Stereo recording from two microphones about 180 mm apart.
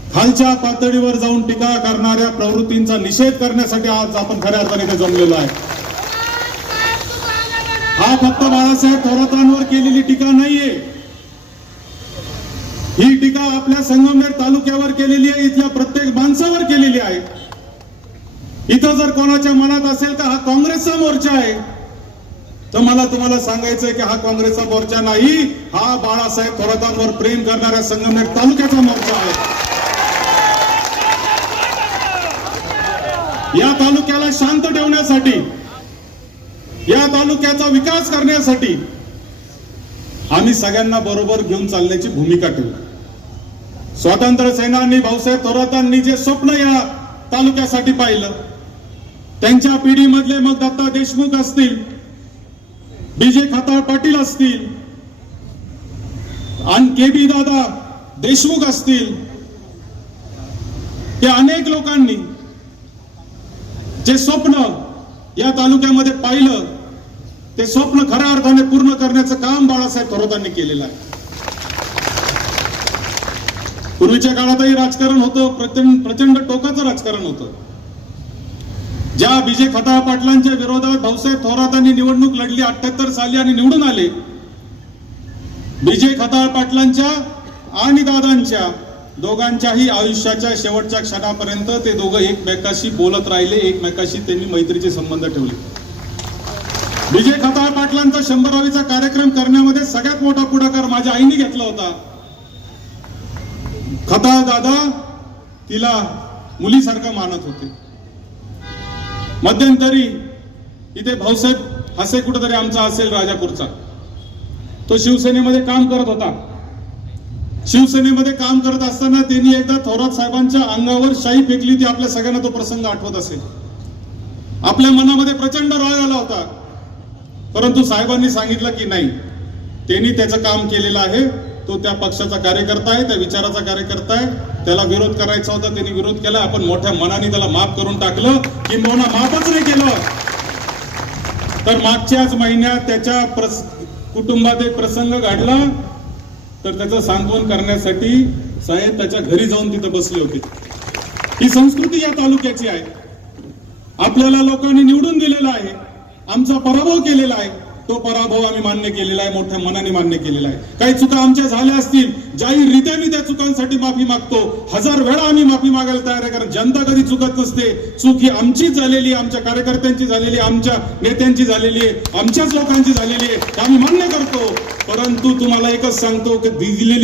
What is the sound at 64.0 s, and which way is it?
A man's voice, 35° right (ahead or behind).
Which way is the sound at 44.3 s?
40° right (ahead or behind).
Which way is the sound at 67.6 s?
35° right (ahead or behind).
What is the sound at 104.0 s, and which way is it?
A man's voice, 35° right (ahead or behind).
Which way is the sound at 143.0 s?
55° left (ahead or behind).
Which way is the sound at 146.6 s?
35° right (ahead or behind).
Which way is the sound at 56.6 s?
35° right (ahead or behind).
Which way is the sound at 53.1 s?
35° right (ahead or behind).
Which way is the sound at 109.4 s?
35° right (ahead or behind).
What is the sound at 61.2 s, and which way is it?
A man's voice, 35° right (ahead or behind).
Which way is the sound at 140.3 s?
55° right (ahead or behind).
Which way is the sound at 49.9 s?
35° right (ahead or behind).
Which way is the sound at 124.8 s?
35° right (ahead or behind).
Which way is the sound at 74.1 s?
35° right (ahead or behind).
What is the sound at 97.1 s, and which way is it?
A man's voice, 35° right (ahead or behind).